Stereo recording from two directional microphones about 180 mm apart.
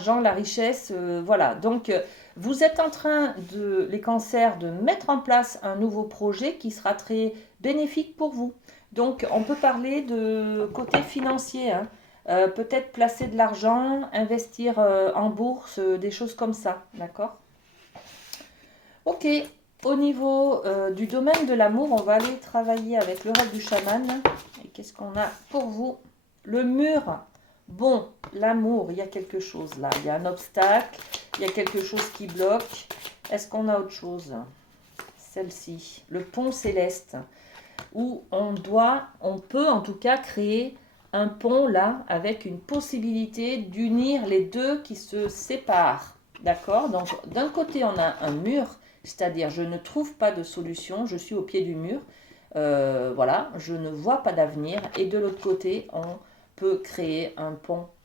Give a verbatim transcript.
l'argent, la richesse, euh, voilà. Donc, euh, vous êtes en train, de, les cancers, de mettre en place un nouveau projet qui sera très bénéfique pour vous. Donc, on peut parler de côté financier, hein. euh, peut-être placer de l'argent, investir euh, en bourse, euh, des choses comme ça, d'accord? Ok, au niveau euh, du domaine de l'amour, on va aller travailler avec le rôle du chaman. Et qu'est-ce qu'on a pour vous? Le mur. Bon, l'amour, il y a quelque chose là. Il y a un obstacle, il y a quelque chose qui bloque. Est-ce qu'on a autre chose? Celle-ci, le pont céleste, où on doit, on peut en tout cas créer un pont là, avec une possibilité d'unir les deux qui se séparent. D'accord? Donc, d'un côté, on a un mur, c'est-à-dire je ne trouve pas de solution, je suis au pied du mur. Euh, voilà, je ne vois pas d'avenir. Et de l'autre côté, on peut créer un pont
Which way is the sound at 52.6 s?
45° left (ahead or behind).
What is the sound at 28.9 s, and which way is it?
Speech, 35° left (ahead or behind).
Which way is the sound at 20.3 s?
25° left (ahead or behind).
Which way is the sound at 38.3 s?
45° left (ahead or behind).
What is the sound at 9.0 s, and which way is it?
Speech, 45° left (ahead or behind).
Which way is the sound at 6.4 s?
45° left (ahead or behind).